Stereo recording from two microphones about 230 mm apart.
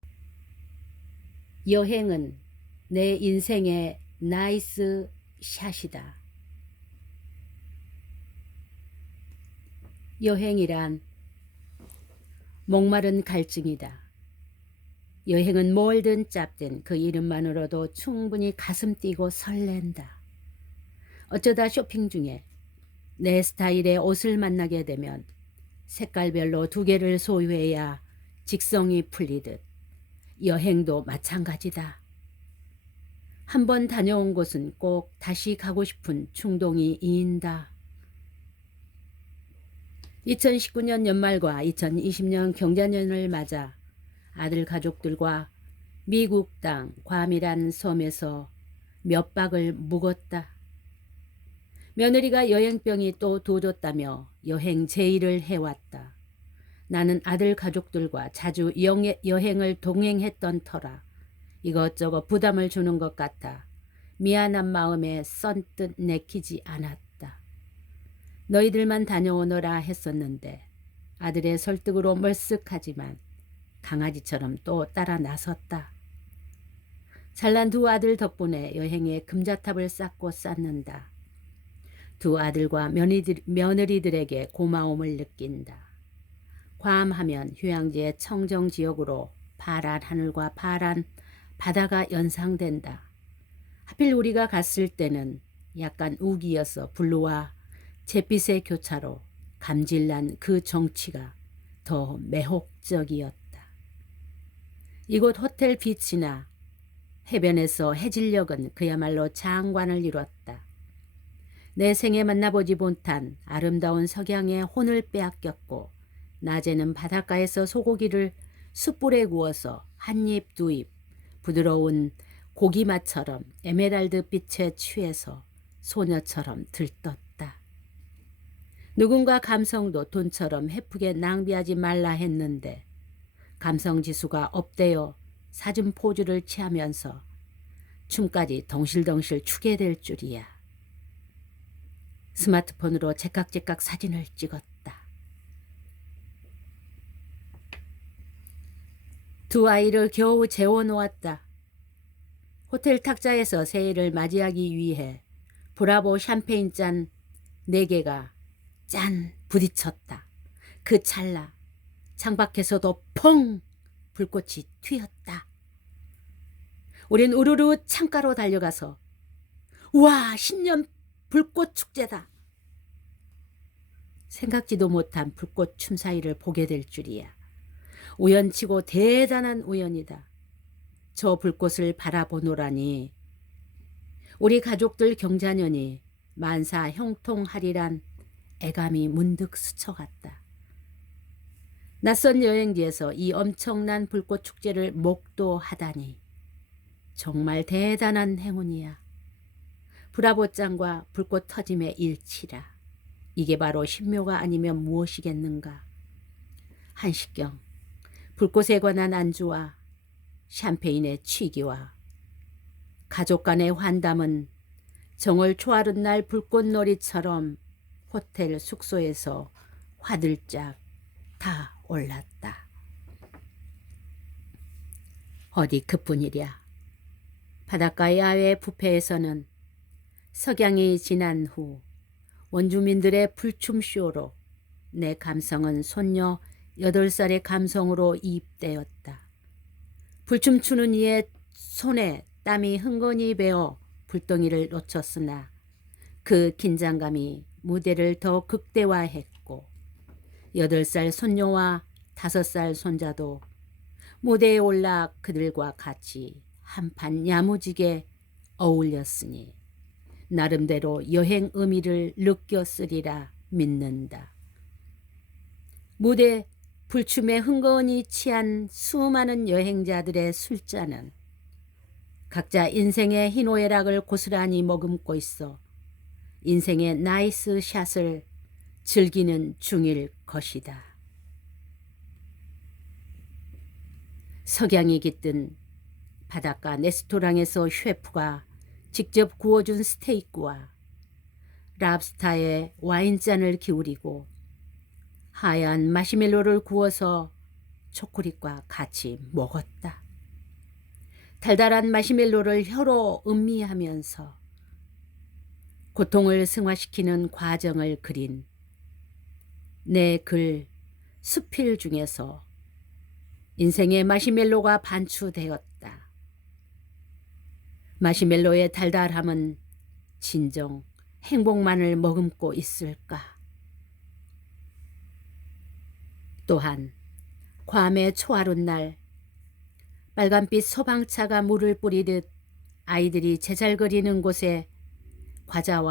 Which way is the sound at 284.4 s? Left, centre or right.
Left.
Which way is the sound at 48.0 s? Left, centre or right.
Left.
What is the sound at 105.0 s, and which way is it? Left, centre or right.
A woman's voice, left.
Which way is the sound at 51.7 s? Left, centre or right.
Left.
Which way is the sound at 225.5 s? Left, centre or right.
Left.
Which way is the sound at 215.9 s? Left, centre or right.
Left.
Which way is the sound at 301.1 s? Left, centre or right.
Left.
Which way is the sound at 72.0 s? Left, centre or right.
Left.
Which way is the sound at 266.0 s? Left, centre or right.
Left.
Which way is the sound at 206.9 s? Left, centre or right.
Left.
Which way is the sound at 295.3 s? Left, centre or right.
Left.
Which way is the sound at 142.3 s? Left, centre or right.
Left.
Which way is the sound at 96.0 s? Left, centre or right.
Left.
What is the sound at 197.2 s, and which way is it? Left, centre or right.
A woman's voice, left.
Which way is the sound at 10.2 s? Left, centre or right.
Left.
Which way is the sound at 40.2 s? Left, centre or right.
Left.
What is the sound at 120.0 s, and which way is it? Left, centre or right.
Speech, left.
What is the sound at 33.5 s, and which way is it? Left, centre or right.
Speech, left.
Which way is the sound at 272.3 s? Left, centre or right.
Left.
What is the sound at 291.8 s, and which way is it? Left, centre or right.
A woman's voice, left.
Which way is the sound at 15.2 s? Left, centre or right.
Left.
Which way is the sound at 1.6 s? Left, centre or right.
Left.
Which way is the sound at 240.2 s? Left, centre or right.
Left.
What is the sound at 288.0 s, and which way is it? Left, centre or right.
A woman's voice, left.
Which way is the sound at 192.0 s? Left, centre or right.
Left.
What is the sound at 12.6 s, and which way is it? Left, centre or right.
Speech, left.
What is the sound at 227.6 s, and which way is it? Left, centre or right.
Speech, left.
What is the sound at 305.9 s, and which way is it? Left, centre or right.
A woman's voice, left.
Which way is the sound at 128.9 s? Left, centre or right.
Left.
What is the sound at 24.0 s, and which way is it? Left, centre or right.
Speech, left.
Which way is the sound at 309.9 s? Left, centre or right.
Left.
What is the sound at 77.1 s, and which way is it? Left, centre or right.
Speech, left.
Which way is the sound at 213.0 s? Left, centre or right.
Left.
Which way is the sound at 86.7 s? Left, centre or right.
Left.